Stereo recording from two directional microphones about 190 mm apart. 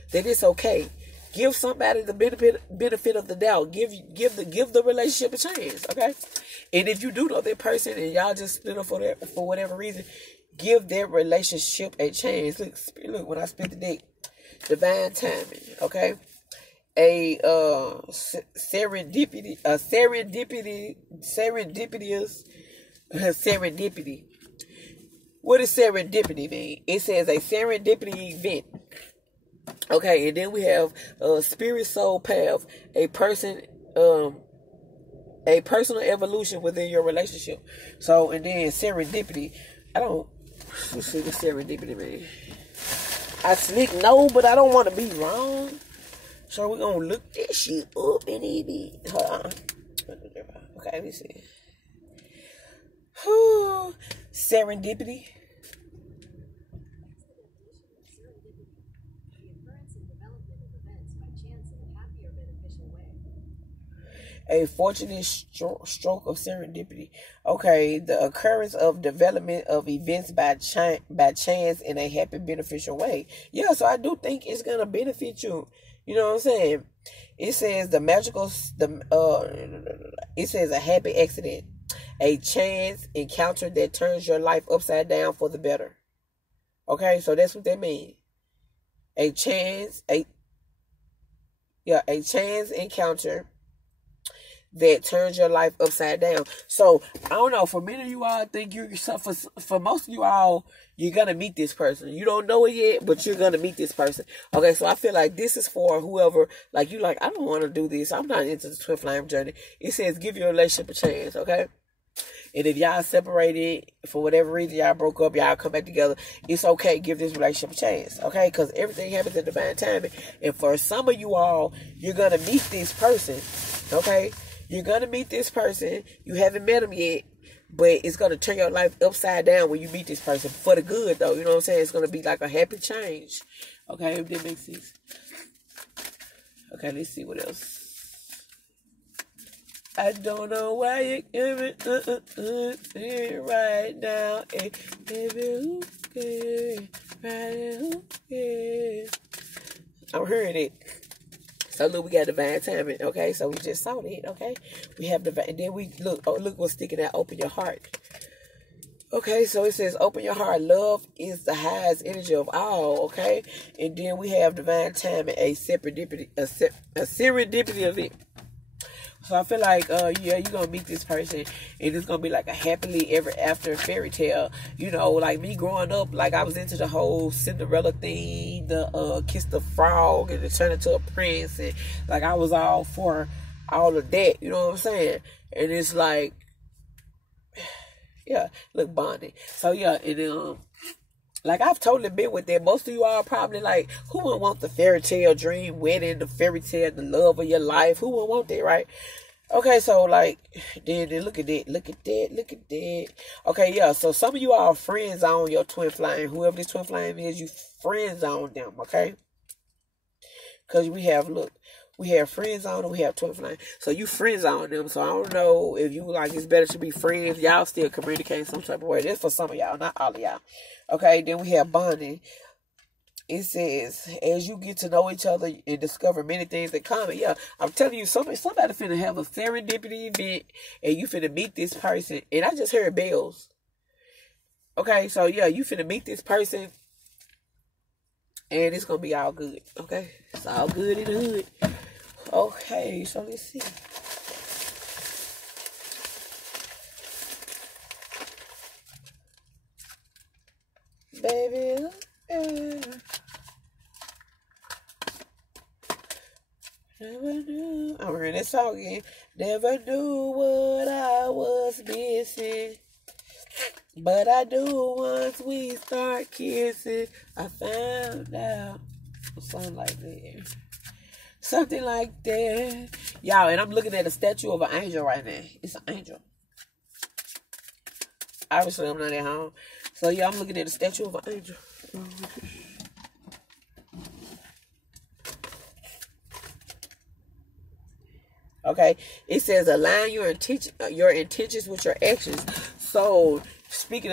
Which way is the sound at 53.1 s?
Centre (ahead or behind).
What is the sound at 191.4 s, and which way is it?
Speech, centre (ahead or behind).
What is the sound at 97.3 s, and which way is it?
Speech, 5° right (ahead or behind).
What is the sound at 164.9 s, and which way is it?
Speech, centre (ahead or behind).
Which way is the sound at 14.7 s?
Centre (ahead or behind).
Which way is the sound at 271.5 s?
5° right (ahead or behind).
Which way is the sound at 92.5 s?
5° right (ahead or behind).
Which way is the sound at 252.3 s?
Centre (ahead or behind).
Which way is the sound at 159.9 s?
5° right (ahead or behind).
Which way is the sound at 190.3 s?
15° right (ahead or behind).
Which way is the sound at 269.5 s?
10° right (ahead or behind).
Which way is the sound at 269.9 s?
Centre (ahead or behind).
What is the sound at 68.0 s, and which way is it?
Speech, centre (ahead or behind).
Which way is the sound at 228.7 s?
15° right (ahead or behind).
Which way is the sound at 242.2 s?
Centre (ahead or behind).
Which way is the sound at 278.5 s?
Centre (ahead or behind).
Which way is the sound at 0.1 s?
Centre (ahead or behind).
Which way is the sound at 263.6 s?
Centre (ahead or behind).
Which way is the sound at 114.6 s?
15° right (ahead or behind).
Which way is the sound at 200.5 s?
Centre (ahead or behind).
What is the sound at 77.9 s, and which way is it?
Speech, centre (ahead or behind).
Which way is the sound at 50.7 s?
Centre (ahead or behind).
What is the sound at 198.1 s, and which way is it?
Speech, 10° right (ahead or behind).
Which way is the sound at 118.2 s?
Centre (ahead or behind).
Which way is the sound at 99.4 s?
5° right (ahead or behind).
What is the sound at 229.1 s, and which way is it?
Speech, 5° right (ahead or behind).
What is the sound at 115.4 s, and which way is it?
Speech, 5° right (ahead or behind).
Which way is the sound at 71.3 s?
5° right (ahead or behind).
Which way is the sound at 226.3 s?
Centre (ahead or behind).